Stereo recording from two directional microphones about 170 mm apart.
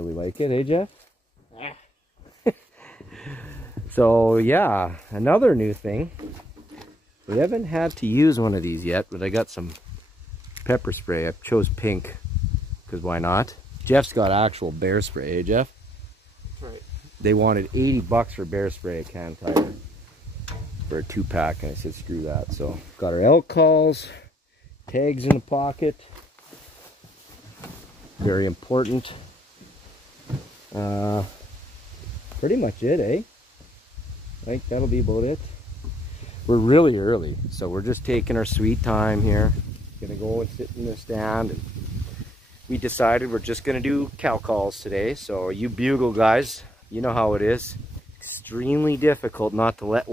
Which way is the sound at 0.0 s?
25° left (ahead or behind).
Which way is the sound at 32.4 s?
55° left (ahead or behind).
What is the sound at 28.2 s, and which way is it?
Speech, 25° left (ahead or behind).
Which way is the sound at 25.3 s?
35° left (ahead or behind).